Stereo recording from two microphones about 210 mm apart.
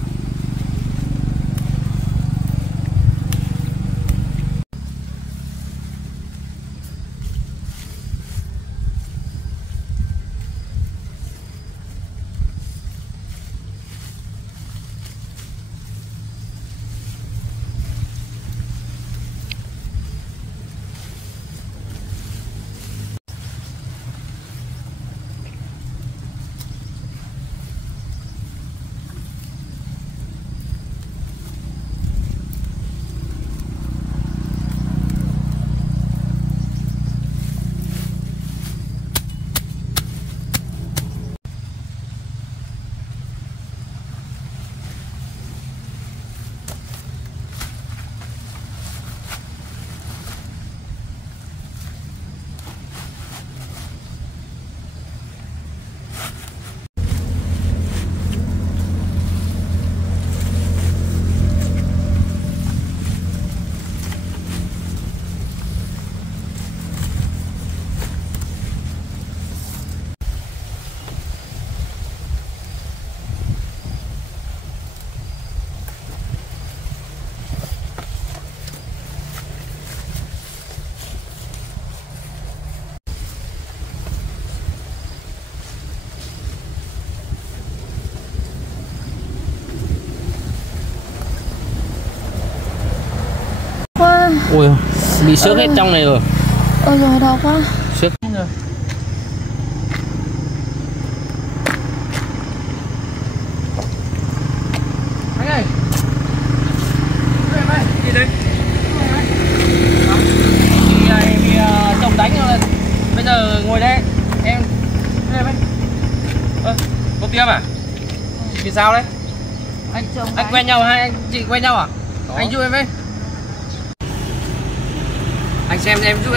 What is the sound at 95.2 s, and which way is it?
Speech, 30° right (ahead or behind).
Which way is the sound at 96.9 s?
15° left (ahead or behind).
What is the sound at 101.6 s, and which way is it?
Vehicle, 5° left (ahead or behind).